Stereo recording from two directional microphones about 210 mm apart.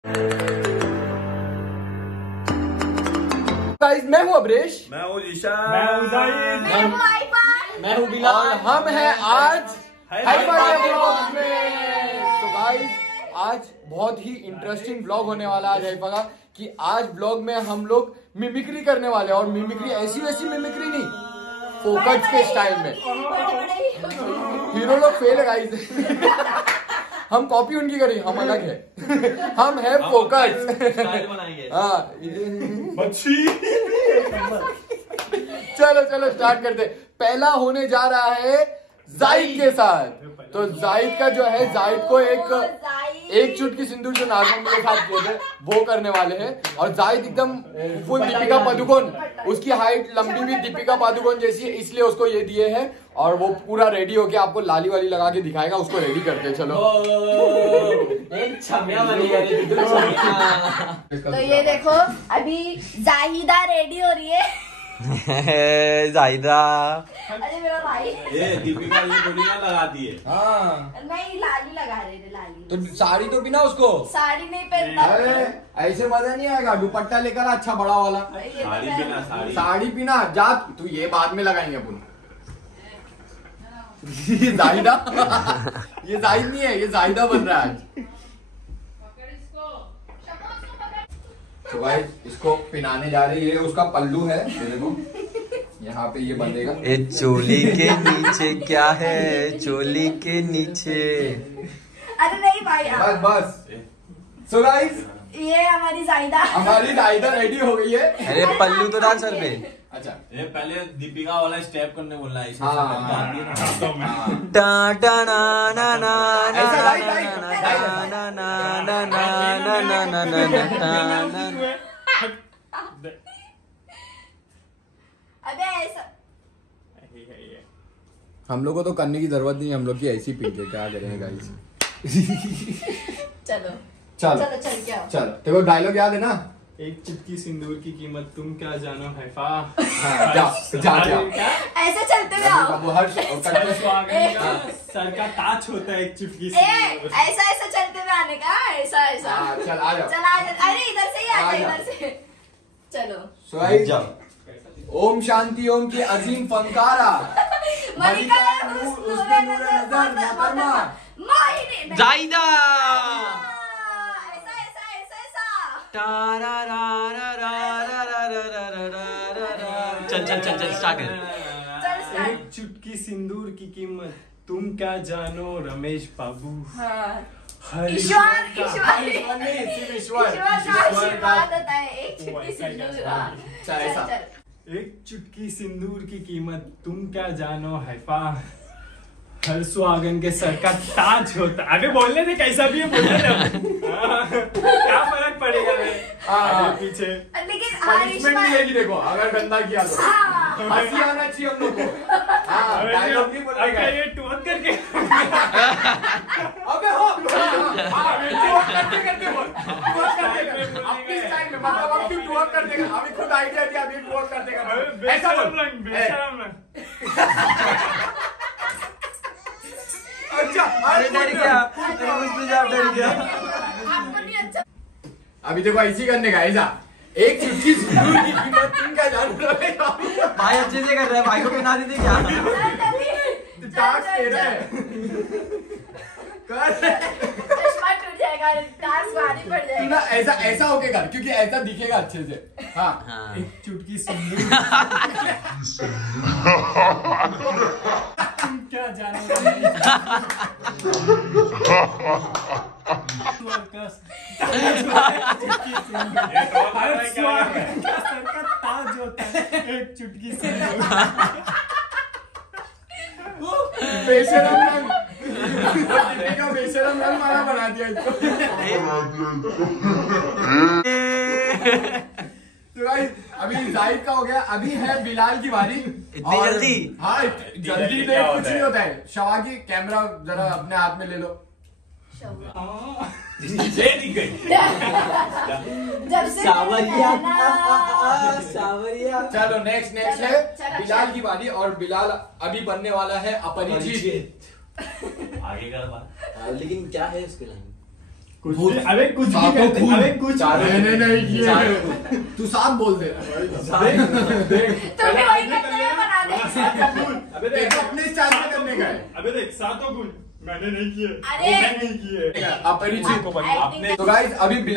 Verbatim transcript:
Guys मैं हूँ अब्रेश, मैं हूँ ईशा, मैं हूँ जाहिद, मैं हूँ आइफा, मैं हूँ बिलाल और हम हैं आज व्लॉग में। तो गाइस आज बहुत ही इंटरेस्टिंग व्लॉग होने वाला है आज आइफा का, कि आज व्लॉग में हम लोग मिमिक्री करने वाले हैं। और मिमिक्री ऐसी वैसी मिमिक्री नहीं, फोकट के स्टाइल में। हीरो लोग फेल है गाइस, हम कॉपी उनकी करेंगे, हम अलग है। हम है फोकट। हाँ चलो चलो स्टार्ट करते। पहला होने जा रहा है जाहिद के साथ। तो जाहिद का जो है, जाहिद को एक एक चुटकी सिंदूर जो नाज़िम के साथ किए थे वो करने वाले हैं। और जाहिद एकदम फुल दीपिका पादुकोण, उसकी हाइट लंबी भी दीपिका पादुकोण जैसी है, इसलिए उसको ये दिए हैं। और वो पूरा रेडी होके आपको लाली वाली लगा के दिखाएगा। उसको रेडी करते चलो। तो ये देखो अभी जाहिदा रेडी हो रही है। जाहिदा अरे मेरा भाई, ये दीपिका ये थोड़ी ना लगाती है। हाँ नहीं, लाली लगा रहे थे, लाली। तो साड़ी तो बिना उसको साड़ी नहीं पहनता, ऐसे मजा नहीं आएगा। दुपट्टा लेकर अच्छा बड़ा वाला। साड़ी बिना साड़ी साड़ी बिना जा तू, ये बाद में लगाएंगे अपन। ये जाहिदा ये जाहिद नहीं है, ये जाहिदा बन रहा है आज। तो भाई इसको पिनाने जा रही है, उसका पल्लू है, देखो यहाँ पे ये बंधेगा। ए चोली के नीचे क्या है, चोली के नीचे। अरे नहीं भाई बस बस। सो गाइस ये हमारी जाहिदा हमारी जाहिदा रेडी हो गई है। अरे पल्लू तो डाल सर पे। अच्छा ये पहले दीपिका वाला स्टेप करने बोलना है। अबे ऐसा हम लोग को तो करने की जरूरत नहीं है, हम लोग की ऐसी पीट है, क्या करेंगे गाइस। चलो चलो चलो चल क्या चलो। देखो डायलॉग याद है ना, एक चुटकी सिंदूर की कीमत तुम क्या जानो हैफा। हाँ, जा, जा, जा। ऐसे चलते जाओ। सर का ताज होता है एक चुटकी सिंदूर। ऐसा ऐसा चलते हुए आने का, ऐसा ऐसा। चल आ जाओ, चल आ जाओ। अरे इधर से ही आ जाओ, इधर से। चलो सुहाई जाओ। ओम शांति ओम की अजीम फनकारा जाहिदा। चल चल चल चल स्टार्ट कर। चुटकी सिंदूर की कीमत तुम क्या जानो रमेश बाबू। हाँ। ईश्वर ईश्वर ईश्वर ईश्वर आशीर्वाद होता है। एक चुटकी सिंदूर एक चुटकी सिंदूर की कीमत तुम क्या जानो हैफा हर सुहागन के सर का ताज होता। अबे बोलने दे कैसा भी है बोलने दे। क्या फर्क पड़ेगा मैं पीछे लेकिन पनिशमेंट मिलेगी। देखो अगर गंदा किया तो हंसी आना चाहिए हम लोग को। डायलॉग नहीं बोलेगा ये टोन करके। अबे हो टोन करते करते बोल टोन करते अपनी स्टाइल में मतलब अब तू टोन कर देगा। अभी खुद आइडिया दिया अभी टोन कर देगा ऐसा बोल बेशरम रंग। अच्छा अरे डर गया डर गया आपको नहीं अच्छा। अभी देखो ऐसी करने का ऐसा एक चुटकी सिंदूर की कीमत तुम क्या जानो रमेश बाबू। भाई अच्छे से कर रहा है भाई को बना देते क्या टास्क दे रहा है कर चश्मा टूट जाएगा टास्क भारी पड़ जाएगा ना। ऐसा ऐसा होके कर क्योंकि ऐसा दिखेगा अच्छे से। हाँ एक चुटकी सिंदूर तुम क्या जानो ताज होता है एक चुटकी सिंदूर। बेशरम रंग का बेशरम रंग मारा बना दिया इसको। तो गाइस अभी जाहिद का हो गया। अभी है बिलाल की बारी। इतनी जल्दी? हाँ जल्दी नहीं कुछ नहीं होता है। शवागी कैमरा जरा अपने हाथ में ले लो। चलो नेक्स्ट नेक्स्ट है बिलाल की बारी और बिलाल अभी बनने वाला है अपरिचित। आगे का बात लेकिन क्या है उसके लाइन कुछ अबे कुछ भी अबे कुछ नहीं नहीं ये तू साफ बोल दे। देख तो भी वही करते हैं बना दे। अबे देख अपने स्टाइल में करने का है। अबे देख सातों गुण मैंने नहीं किए। अरे नहीं किए अपरिचित को। तो गाइस अभी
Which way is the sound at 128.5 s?
25° right (ahead or behind).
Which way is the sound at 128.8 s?
15° right (ahead or behind).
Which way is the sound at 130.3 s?
35° left (ahead or behind).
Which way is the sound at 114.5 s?
15° left (ahead or behind).